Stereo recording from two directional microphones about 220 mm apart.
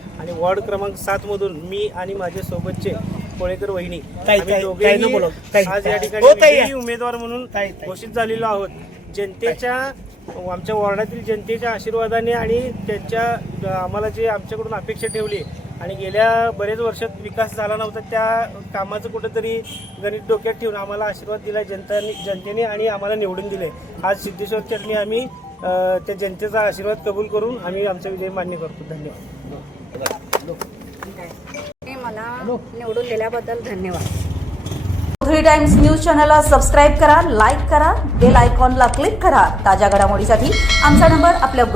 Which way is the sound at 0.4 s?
Centre (ahead or behind).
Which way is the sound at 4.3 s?
35° right (ahead or behind).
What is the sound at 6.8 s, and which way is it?
Speech, centre (ahead or behind).